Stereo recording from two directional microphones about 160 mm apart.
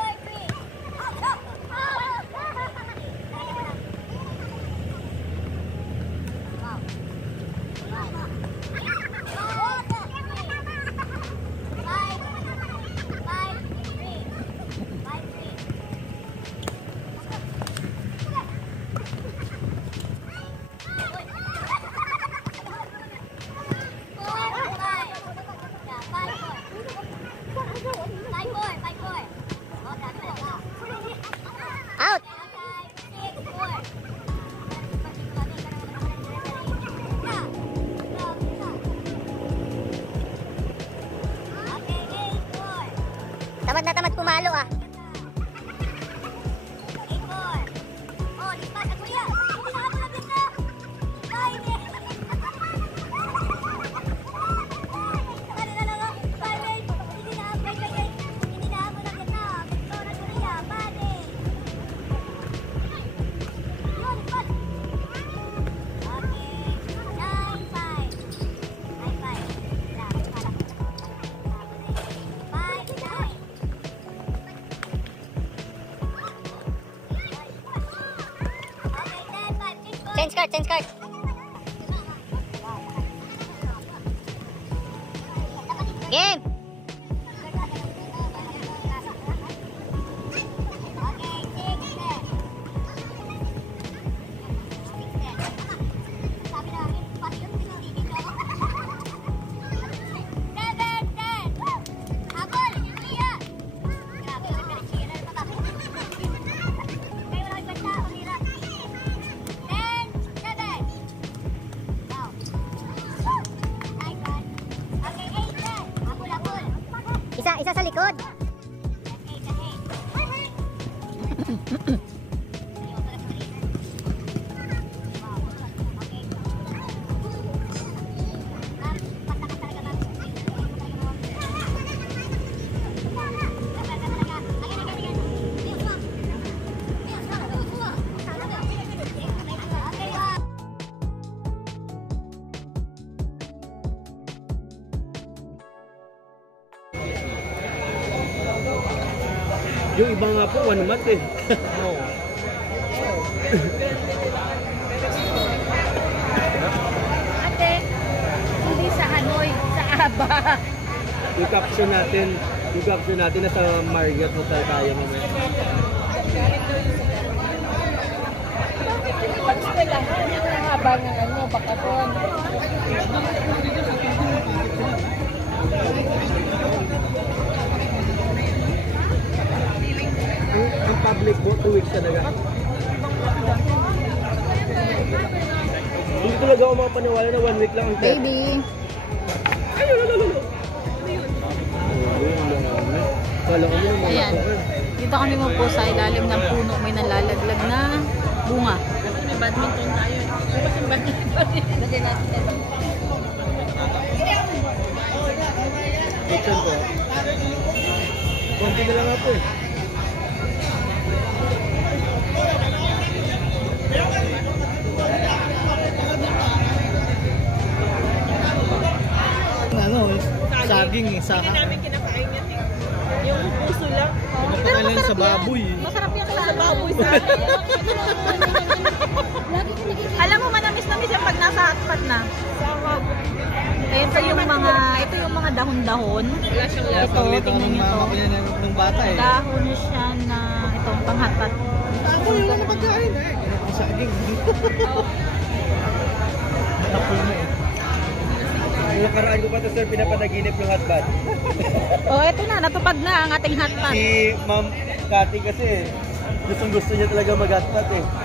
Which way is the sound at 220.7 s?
65° left (ahead or behind).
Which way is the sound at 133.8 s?
5° left (ahead or behind).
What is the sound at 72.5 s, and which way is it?
Music, 10° left (ahead or behind).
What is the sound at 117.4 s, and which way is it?
Speech, 10° right (ahead or behind).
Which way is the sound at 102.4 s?
5° left (ahead or behind).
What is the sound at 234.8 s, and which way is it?
Speech, 20° right (ahead or behind).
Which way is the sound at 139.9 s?
10° left (ahead or behind).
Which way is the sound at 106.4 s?
20° right (ahead or behind).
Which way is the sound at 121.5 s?
5° right (ahead or behind).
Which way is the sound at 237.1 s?
65° left (ahead or behind).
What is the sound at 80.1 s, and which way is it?
Music, centre (ahead or behind).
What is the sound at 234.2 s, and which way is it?
Speech, 20° right (ahead or behind).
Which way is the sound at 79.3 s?
10° left (ahead or behind).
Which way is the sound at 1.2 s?
10° left (ahead or behind).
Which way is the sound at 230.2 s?
15° right (ahead or behind).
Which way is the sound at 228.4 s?
15° right (ahead or behind).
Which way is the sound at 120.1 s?
20° left (ahead or behind).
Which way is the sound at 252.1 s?
20° right (ahead or behind).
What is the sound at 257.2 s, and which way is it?
Speech, 20° right (ahead or behind).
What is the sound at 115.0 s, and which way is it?
Clip-clop, 5° left (ahead or behind).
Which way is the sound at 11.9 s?
10° left (ahead or behind).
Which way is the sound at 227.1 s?
75° left (ahead or behind).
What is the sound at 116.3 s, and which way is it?
Boat, centre (ahead or behind).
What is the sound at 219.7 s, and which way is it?
Music, 60° left (ahead or behind).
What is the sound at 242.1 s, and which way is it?
Speech, 60° left (ahead or behind).